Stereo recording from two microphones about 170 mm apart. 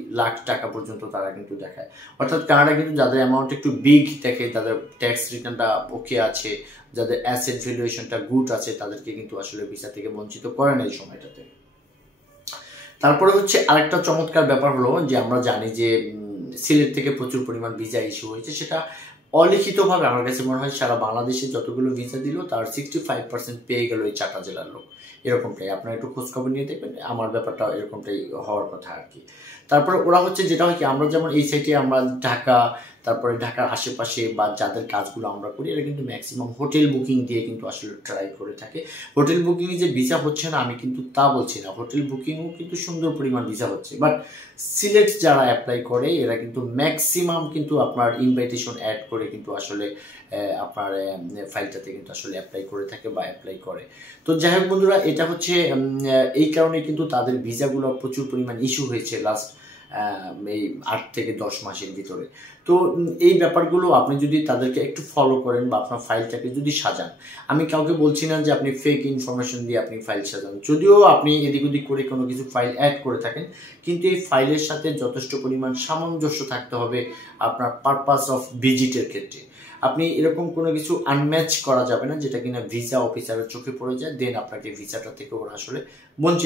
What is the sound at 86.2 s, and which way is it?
Speech, 15° right (ahead or behind).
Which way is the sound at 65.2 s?
10° right (ahead or behind).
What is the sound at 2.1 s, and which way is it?
Speech, 10° right (ahead or behind).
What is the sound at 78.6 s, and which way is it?
Speech, 10° right (ahead or behind).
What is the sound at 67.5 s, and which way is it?
Speech, 10° right (ahead or behind).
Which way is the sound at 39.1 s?
10° right (ahead or behind).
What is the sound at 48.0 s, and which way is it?
Speech, 10° right (ahead or behind).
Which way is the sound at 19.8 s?
15° right (ahead or behind).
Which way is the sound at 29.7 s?
10° right (ahead or behind).